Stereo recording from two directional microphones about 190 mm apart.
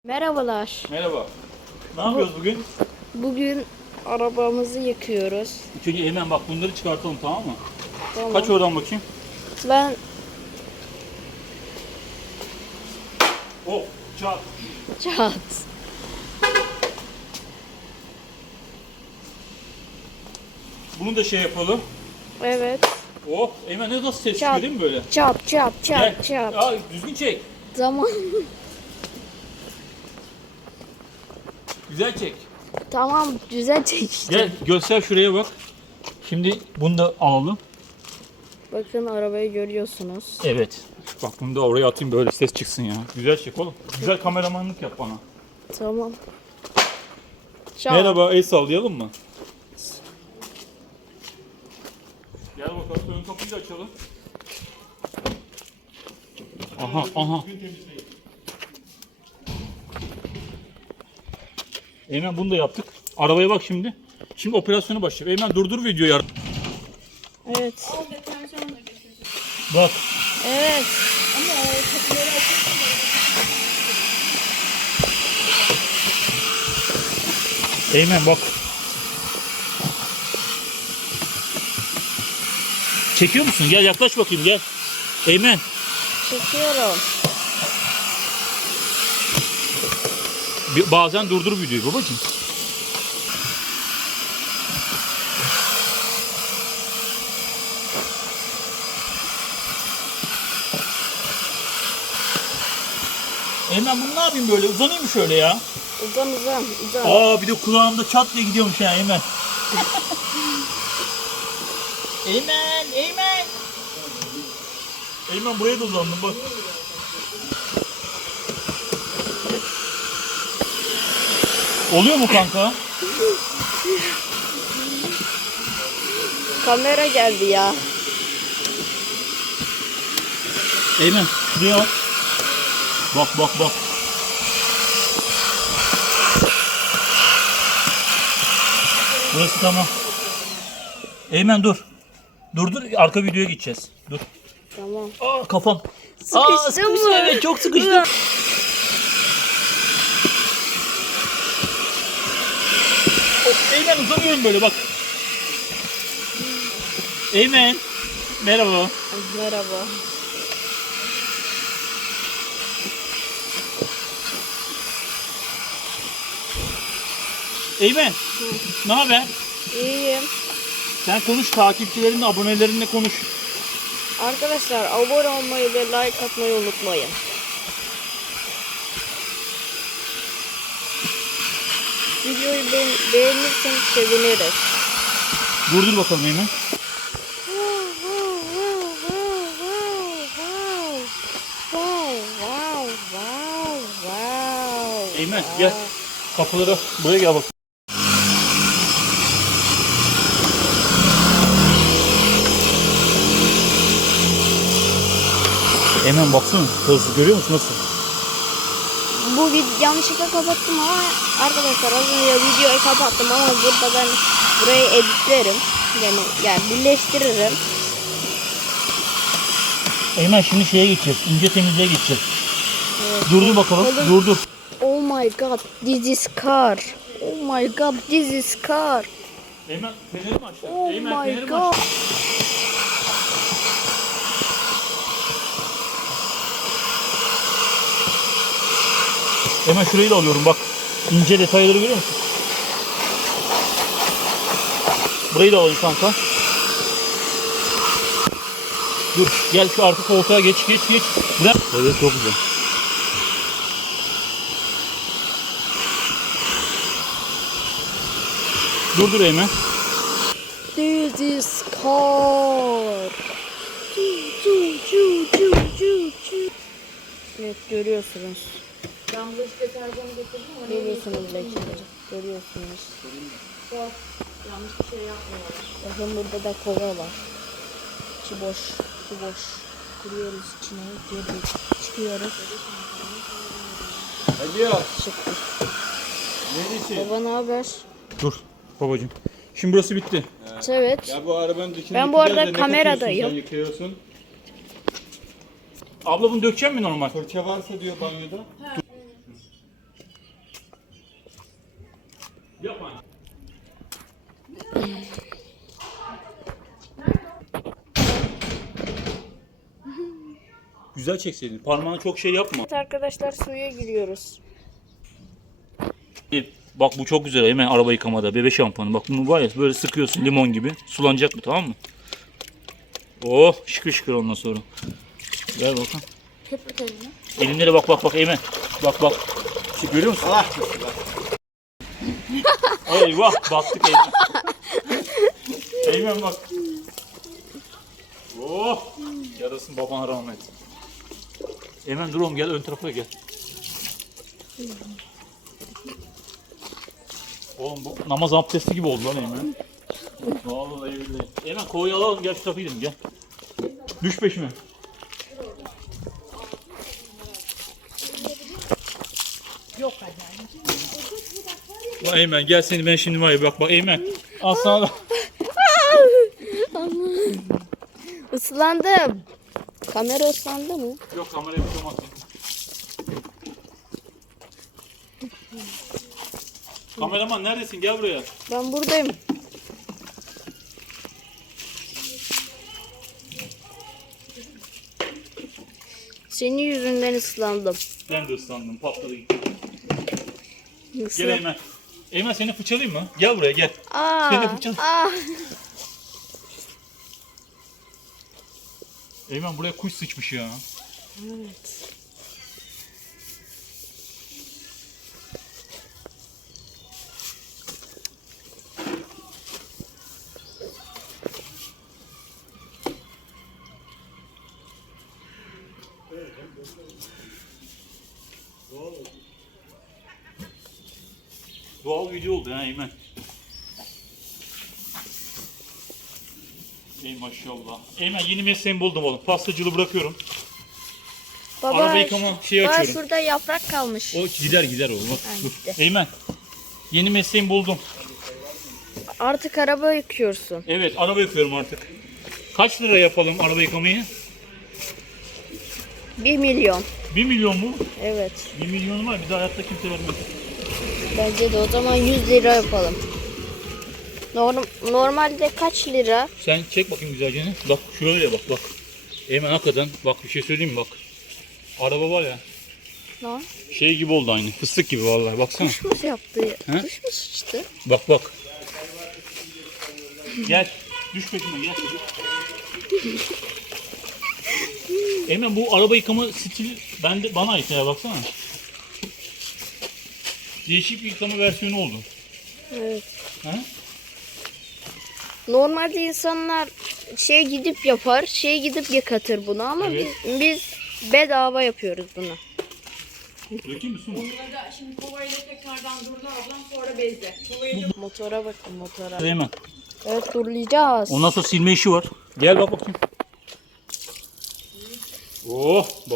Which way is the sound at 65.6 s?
15° left (ahead or behind).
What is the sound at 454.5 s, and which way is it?
Speech, 5° left (ahead or behind).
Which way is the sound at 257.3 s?
25° left (ahead or behind).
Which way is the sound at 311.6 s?
50° left (ahead or behind).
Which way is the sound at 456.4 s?
55° left (ahead or behind).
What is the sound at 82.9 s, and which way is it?
Speech, 60° left (ahead or behind).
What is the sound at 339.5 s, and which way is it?
Speech, 20° right (ahead or behind).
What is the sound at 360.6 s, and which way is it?
Water, 15° left (ahead or behind).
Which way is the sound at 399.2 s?
45° left (ahead or behind).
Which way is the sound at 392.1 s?
35° left (ahead or behind).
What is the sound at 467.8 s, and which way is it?
Speech, 80° left.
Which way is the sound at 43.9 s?
20° left (ahead or behind).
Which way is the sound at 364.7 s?
20° left (ahead or behind).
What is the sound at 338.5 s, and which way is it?
Speech, 5° right (ahead or behind).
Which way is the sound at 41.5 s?
30° right (ahead or behind).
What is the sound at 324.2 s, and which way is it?
Speech, 30° right (ahead or behind).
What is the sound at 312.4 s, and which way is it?
Speech, 10° left (ahead or behind).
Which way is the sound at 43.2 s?
45° left (ahead or behind).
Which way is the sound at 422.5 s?
10° left (ahead or behind).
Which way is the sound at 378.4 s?
5° left (ahead or behind).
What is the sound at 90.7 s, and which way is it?
Speech, centre (ahead or behind).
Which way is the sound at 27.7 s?
20° left (ahead or behind).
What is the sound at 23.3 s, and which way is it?
A man's voice, 20° left (ahead or behind).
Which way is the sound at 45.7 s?
15° left (ahead or behind).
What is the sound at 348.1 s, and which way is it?
Speech, 25° left (ahead or behind).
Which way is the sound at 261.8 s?
20° right (ahead or behind).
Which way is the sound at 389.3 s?
30° left (ahead or behind).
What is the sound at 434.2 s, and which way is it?
Rub, 60° left (ahead or behind).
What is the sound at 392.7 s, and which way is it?
A man's voice, 50° left (ahead or behind).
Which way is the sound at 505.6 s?
35° right (ahead or behind).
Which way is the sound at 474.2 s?
Centre (ahead or behind).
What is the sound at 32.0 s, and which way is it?
Speech, 10° left (ahead or behind).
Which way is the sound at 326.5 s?
25° left (ahead or behind).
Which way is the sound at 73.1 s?
55° left (ahead or behind).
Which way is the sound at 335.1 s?
15° left (ahead or behind).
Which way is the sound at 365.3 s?
10° left (ahead or behind).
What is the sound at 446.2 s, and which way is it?
Speech, 10° left (ahead or behind).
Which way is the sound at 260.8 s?
5° left (ahead or behind).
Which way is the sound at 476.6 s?
40° left (ahead or behind).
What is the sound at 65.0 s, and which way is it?
Speech, 25° left (ahead or behind).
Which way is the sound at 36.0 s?
25° right (ahead or behind).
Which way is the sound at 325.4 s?
40° left (ahead or behind).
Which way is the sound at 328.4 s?
30° left (ahead or behind).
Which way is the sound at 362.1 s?
75° left (ahead or behind).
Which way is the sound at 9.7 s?
5° right (ahead or behind).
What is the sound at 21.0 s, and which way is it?
Speech, 20° left (ahead or behind).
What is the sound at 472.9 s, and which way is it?
Speech, centre (ahead or behind).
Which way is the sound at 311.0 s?
20° left (ahead or behind).